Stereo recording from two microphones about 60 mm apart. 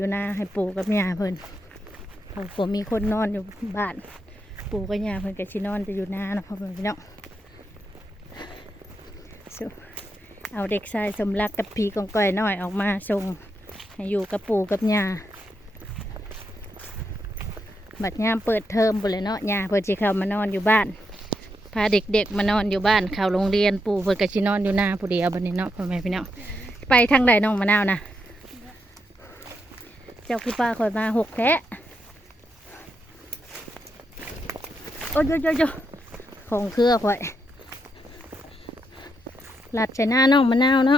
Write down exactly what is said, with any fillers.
อยู่นะให้ปู่กับย่าเพิ่นพอผมมีคนนอนอยู่บ้านปู่กับย่าเพิ่นกับชินอนจะอยู่นาเนาะพ่อพี่น้องเอาเด็กชายสมรักกับพี่กองก้อยน้อยออกมาส่งให้อยู่กับปู่กับย่าบัดยามเปิดเทอมไปเลยเนาะย่าเพิ่นสิเข้ามานอนอยู่บ้านพาเด็กๆมานอนอยู่บ้านเข้าโรงเรียนปู่เพิ่นกับชินอนอยู่นาผู้เดียวบัดนี้เนาะพ่อแม่พี่น้องไปทางใดน้องมะนาวนะเจ้าคือป้าคอยมาหกแท้โอ้ยโยโยโยของเครือคอยหลัดใส่หน้าน้องมะนาวเนาะ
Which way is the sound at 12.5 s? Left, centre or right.
Left.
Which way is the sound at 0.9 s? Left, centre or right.
Left.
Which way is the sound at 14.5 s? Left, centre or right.
Left.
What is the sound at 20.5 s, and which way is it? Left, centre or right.
Speech, left.